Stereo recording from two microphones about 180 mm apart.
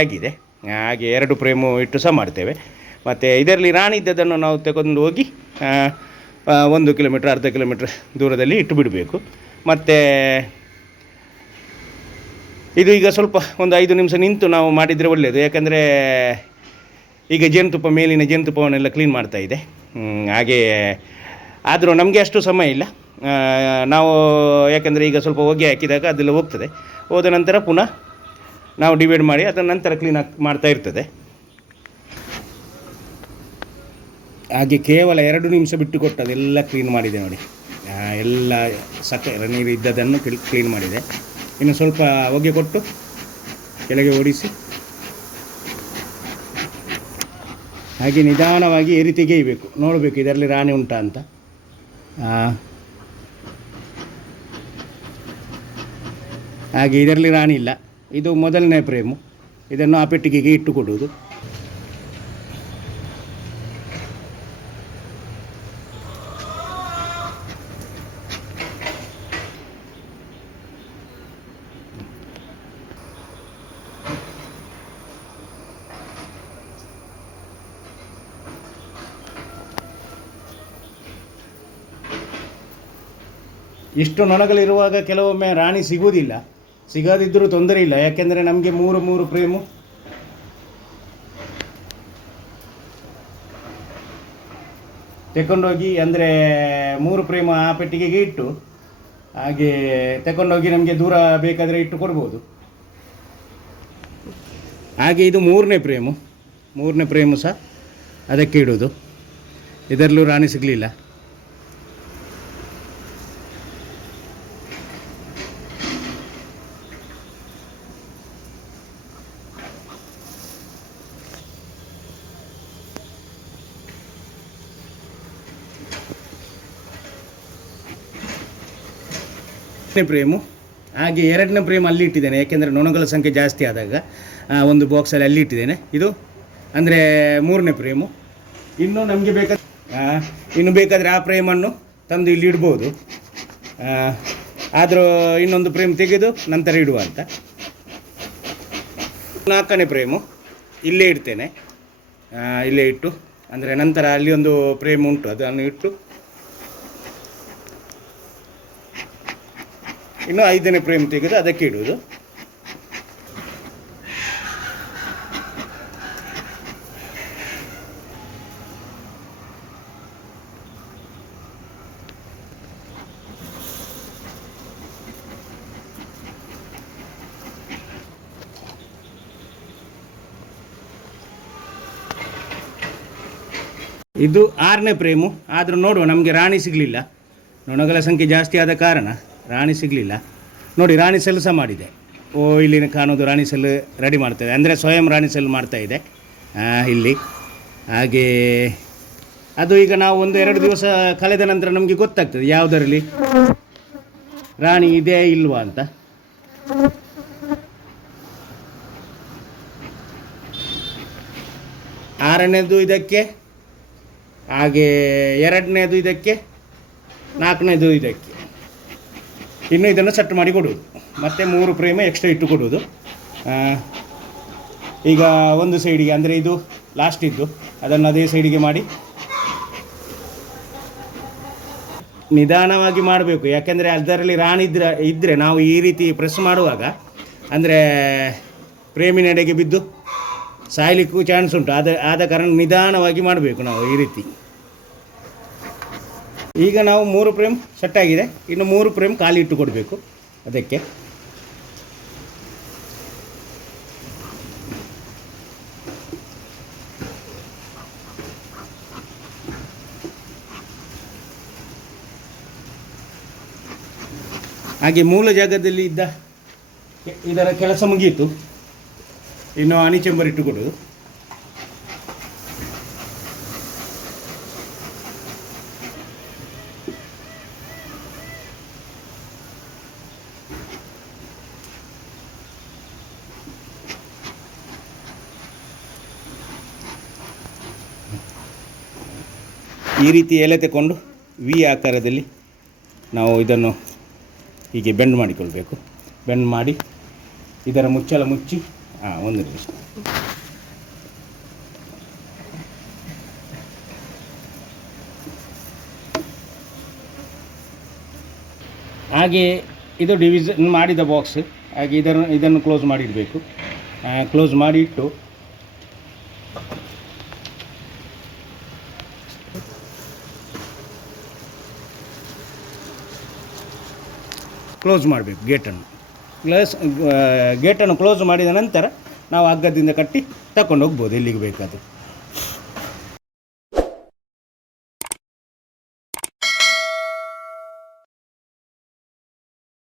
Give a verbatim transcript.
ಆಗಿದೆ. ಹಾಗೆ ಎರಡು ಫ್ರೇಮು ಇಟ್ಟು ಸಹ ಮಾಡ್ತೇವೆ. ಮತ್ತು ಇದರಲ್ಲಿ ರಾಣಿ ಇದ್ದದನ್ನು ನಾವು ತಗೊಂಡು ಹೋಗಿ ಒಂದು ಕಿಲೋಮೀಟ್ರ್ ಅರ್ಧ ಕಿಲೋಮೀಟ್ರ್ ದೂರದಲ್ಲಿ ಇಟ್ಟು ಬಿಡಬೇಕು. ಮತ್ತು ಇದು ಈಗ ಸ್ವಲ್ಪ ಒಂದು ಐದು ನಿಮಿಷ ನಿಂತು ನಾವು ಮಾಡಿದರೆ ಒಳ್ಳೆಯದು. ಯಾಕಂದರೆ ಈಗ ಜೇನುತುಪ್ಪ ಮೇಲಿನ ಜೇನುತುಪ್ಪವನ್ನೆಲ್ಲ ಕ್ಲೀನ್ ಮಾಡ್ತಾಯಿದೆ. ಹಾಗೆ ಆದರೂ ನಮಗೆ ಅಷ್ಟು ಸಮಯ ಇಲ್ಲ. ನಾವು ಯಾಕಂದರೆ ಈಗ ಸ್ವಲ್ಪ ಹೊಗೆ ಹಾಕಿದಾಗ ಅದೆಲ್ಲ ಹೋಗ್ತದೆ. ಹೋದ ನಂತರ ಪುನಃ ನಾವು ಡಿವೈಡ್ ಮಾಡಿ ಅದರ ನಂತರ ಕ್ಲೀನ್ ಆಗಿ ಮಾಡ್ತಾ ಇರ್ತದೆ. ಹಾಗೆ ಕೇವಲ ಎರಡು ನಿಮಿಷ ಬಿಟ್ಟು ಕೊಟ್ಟು ಅದೆಲ್ಲ ಕ್ಲೀನ್ ಮಾಡಿದೆ ನೋಡಿ. ಎಲ್ಲ ಸಕ್ಕರೆ ನೀರು ಇದ್ದದನ್ನು ಕ್ಲೀನ್ ಮಾಡಿದೆ. ಇನ್ನು ಸ್ವಲ್ಪ ಹೊಗೆ ಕೊಟ್ಟು ಕೆಳಗೆ ಓಡಿಸಿ ಹಾಗೆ ನಿಧಾನವಾಗಿ ಏರಿ ತೆಗೆಯಬೇಕು. ನೋಡಬೇಕು ಇದರಲ್ಲಿ ರಾಣಿ ಉಂಟಾ ಅಂತ. ಹಾಗೆ ಇದರಲ್ಲಿ ರಾಣಿ ಇಲ್ಲ. ಇದು ಮೊದಲನೇ ಫ್ರೇಮು. ಇದನ್ನು ಆ ಪೆಟ್ಟಿಗೆಗೆ ಇಟ್ಟು ಕೊಡುವುದು. ಇಷ್ಟು ನೊಣಗಳಿರುವಾಗ ಕೆಲವೊಮ್ಮೆ ರಾಣಿ ಸಿಗುವುದಿಲ್ಲ. ಸಿಗದಿದ್ದರೂ ತೊಂದರೆ ಇಲ್ಲ. ಯಾಕೆಂದರೆ ನಮಗೆ ಮೂರು ಮೂರು ಫ್ರೇಮು ತಗೊಂಡೋಗಿ, ಅಂದರೆ ಮೂರು ಫ್ರೇಮು ಆ ಪೆಟ್ಟಿಗೆಗೆ ಇಟ್ಟು ಹಾಗೆ ತಗೊಂಡೋಗಿ ನಮಗೆ ದೂರ ಬೇಕಾದರೆ ಇಟ್ಟು ಕೊಡ್ಬೋದು. ಹಾಗೆ ಇದು ಮೂರನೇ ಫ್ರೇಮು ಮೂರನೇ ಫ್ರೇಮು ಸಹ ಅದಕ್ಕೆ ಇಡೋದು. ಇದರಲ್ಲೂ ರಾಣಿ ಸಿಗಲಿಲ್ಲ. ಫ್ರೇಮು ಹಾಗೆ ಎರಡನೇ ಫ್ರೇಮ್ ಅಲ್ಲಿ ಇಟ್ಟಿದ್ದೇನೆ. ಯಾಕೆಂದರೆ ನೊಣಗಳ ಸಂಖ್ಯೆ ಜಾಸ್ತಿ ಆದಾಗ ಒಂದು ಬಾಕ್ಸಲ್ಲಿ ಅಲ್ಲಿ ಇಟ್ಟಿದ್ದೇನೆ. ಇದು ಅಂದರೆ ಮೂರನೇ ಫ್ರೇಮು. ಇನ್ನು ನಮಗೆ ಬೇಕಾದ ಇನ್ನು ಬೇಕಾದರೆ ಆ ಫ್ರೇಮನ್ನು ತಂದು ಇಲ್ಲಿ ಇಡ್ಬೋದು. ಆದರೂ ಇನ್ನೊಂದು ಫ್ರೇಮ್ ತೆಗೆದು ನಂತರ ಇಡುವ ಅಂತ. ನಾಲ್ಕನೇ ಫ್ರೇಮು ಇಲ್ಲೇ ಇಡ್ತೇನೆ. ಇಲ್ಲೇ ಇಟ್ಟು ಅಂದರೆ ನಂತರ ಅಲ್ಲಿ ಒಂದು ಫ್ರೇಮ್ ಉಂಟು ಅದನ್ನು ಇಟ್ಟು ಇನ್ನು ಐದನೇ ಫ್ರೇಮ್ ತೆಗೆದು ಅದಕ್ಕೆ ಇಡುವುದು. ಇದು ಆರನೇ ಫ್ರೇಮು. ಆದರೂ ನೋಡುವ, ನಮಗೆ ರಾಣಿ ಸಿಗಲಿಲ್ಲ. ನೊಣಗಳ ಸಂಖ್ಯೆ ಜಾಸ್ತಿ ಆದ ಕಾರಣ ರಾಣಿ ಸಿಗಲಿಲ್ಲ. ನೋಡಿ, ರಾಣಿ ಸೆಲ್ ಸಹ ಮಾಡಿದೆ. ಓ, ಇಲ್ಲಿ ಕಾಣೋದು ರಾಣಿ ಸೆಲ್ ರೆಡಿ ಮಾಡ್ತಾಯಿದೆ, ಅಂದರೆ ಸ್ವಯಂ ರಾಣಿ ಸೆಲ್ ಮಾಡ್ತಾಯಿದೆ ಇಲ್ಲಿ. ಹಾಗೆ ಅದು ಈಗ ನಾವು ಒಂದು ಎರಡು ದಿವಸ ಕಳೆದ ನಂತರ ನಮಗೆ ಗೊತ್ತಾಗ್ತದೆ ಯಾವುದರಲ್ಲಿ ರಾಣಿ ಇದೆ ಇಲ್ವಾ ಅಂತ. ಆರನೇದು ಇದಕ್ಕೆ, ಹಾಗೆ ಎರಡನೇದು ಇದಕ್ಕೆ, ನಾಲ್ಕನೇದು ಇದಕ್ಕೆ. ಇನ್ನು ಇದನ್ನು ಸೆಟ್ ಮಾಡಿ ಕೊಡುವುದು, ಮತ್ತು ಮೂರು ಫ್ರೇಮ್ ಎಕ್ಸ್ಟ್ರಾ ಇಟ್ಟು ಕೊಡುವುದು. ಈಗ ಒಂದು ಸೈಡಿಗೆ, ಅಂದರೆ ಇದು ಲಾಸ್ಟ್ ಇದ್ದು, ಅದನ್ನು ಅದೇ ಸೈಡಿಗೆ ಮಾಡಿ ನಿಧಾನವಾಗಿ ಮಾಡಬೇಕು. ಯಾಕೆಂದರೆ ಅದರಲ್ಲಿ ರಾಣಿ ಇದ್ರೆ ಇದ್ದರೆ ನಾವು ಈ ರೀತಿ ಪ್ರೆಸ್ ಮಾಡುವಾಗ ಅಂದರೆ ಫ್ರೇಮಿನೆಡೆಗೆ ಬಿದ್ದು ಸಾಯಲಿಕ್ಕೂ ಚಾನ್ಸ್ ಉಂಟು. ಆದ ಆದ ಕಾರಣ ನಿಧಾನವಾಗಿ ಮಾಡಬೇಕು ನಾವು ಈ ರೀತಿ. ಈಗ ನಾವು ಮೂರು ಫ್ರೇಮ್ ಸೆಟ್ ಆಗಿದೆ, ಇನ್ನು ಮೂರು ಫ್ರೇಮ್ ಖಾಲಿ ಇಟ್ಟು ಕೊಡಬೇಕು ಅದಕ್ಕೆ. ಹಾಗೆ ಮೂಲ ಜಾಗದಲ್ಲಿ ಇದ್ದ ಇದರ ಕೆಲಸ ಮುಗಿಯಿತು. ಇನ್ನು ಹನಿ ಚೆಂಬರ್ ಇಟ್ಟು ಕೊಡೋದು. ಈ ರೀತಿ ಎಲೆ ತಗೊಂಡು ವಿ ಆಕಾರದಲ್ಲಿ ನಾವು ಇದನ್ನು ಹೀಗೆ ಬೆಂಡ್ ಮಾಡಿಕೊಳ್ಬೇಕು. ಬೆಂಡ್ ಮಾಡಿ ಇದರ ಮುಚ್ಚಳ ಮುಚ್ಚಿ ಹಾಂ ಒಂದು ನಿಮಿಷ ಹಾಗೆ ಇದು ಡಿವಿಷನ್ ಮಾಡಿದ ಬಾಕ್ಸ್. ಹಾಗೆ ಇದನ್ನು ಇದನ್ನು ಕ್ಲೋಸ್ ಮಾಡಿಡಬೇಕು. ಕ್ಲೋಸ್ ಮಾಡಿ ಇಟ್ಟು ಕ್ಲೋಸ್ ಮಾಡಬೇಕು ಗೇಟನ್ನು. ಗ್ಲಾಸ್ ಗೇಟನ್ನು ಕ್ಲೋಸ್ ಮಾಡಿದ ನಂತರ ನಾವು ಹಗ್ಗದಿಂದ ಕಟ್ಟಿ ತಗೊಂಡು ಹೋಗ್ಬೋದು ಎಲ್ಲಿಗೆ ಬೇಕಾದರೂ.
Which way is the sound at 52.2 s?
50° right (ahead or behind).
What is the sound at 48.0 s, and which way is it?
A man's voice, 55° right (ahead or behind).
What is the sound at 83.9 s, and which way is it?
A man's voice, 55° left (ahead or behind).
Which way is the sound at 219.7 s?
55° right (ahead or behind).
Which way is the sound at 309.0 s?
45° right (ahead or behind).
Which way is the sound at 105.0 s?
55° right (ahead or behind).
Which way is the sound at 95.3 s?
55° left (ahead or behind).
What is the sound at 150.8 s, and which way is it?
Speech, 60° right (ahead or behind).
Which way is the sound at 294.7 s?
35° right (ahead or behind).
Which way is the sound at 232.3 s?
50° right (ahead or behind).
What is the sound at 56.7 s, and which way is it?
A man's voice, 50° right (ahead or behind).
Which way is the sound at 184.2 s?
50° right (ahead or behind).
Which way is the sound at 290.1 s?
40° right (ahead or behind).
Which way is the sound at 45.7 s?
65° right (ahead or behind).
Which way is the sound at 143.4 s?
55° right (ahead or behind).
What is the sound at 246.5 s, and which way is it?
A man's voice, 50° right (ahead or behind).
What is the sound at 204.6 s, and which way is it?
Speech, 50° right (ahead or behind).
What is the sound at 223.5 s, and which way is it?
Speech, 55° right (ahead or behind).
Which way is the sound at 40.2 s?
65° right (ahead or behind).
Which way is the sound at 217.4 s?
50° right (ahead or behind).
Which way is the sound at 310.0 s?
45° right (ahead or behind).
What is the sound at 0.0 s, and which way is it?
A man's voice, 10° left (ahead or behind).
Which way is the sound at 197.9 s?
55° right (ahead or behind).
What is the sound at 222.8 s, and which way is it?
Dog, 40° right (ahead or behind).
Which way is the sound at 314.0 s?
40° right (ahead or behind).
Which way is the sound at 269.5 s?
70° right (ahead or behind).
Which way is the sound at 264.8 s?
60° right (ahead or behind).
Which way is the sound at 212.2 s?
55° right (ahead or behind).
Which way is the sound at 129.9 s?
75° right (ahead or behind).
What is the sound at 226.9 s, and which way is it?
A man's voice, 50° right (ahead or behind).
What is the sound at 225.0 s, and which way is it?
Speech, 45° right (ahead or behind).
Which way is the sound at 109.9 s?
60° right (ahead or behind).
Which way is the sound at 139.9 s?
60° right (ahead or behind).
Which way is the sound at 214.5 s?
55° right (ahead or behind).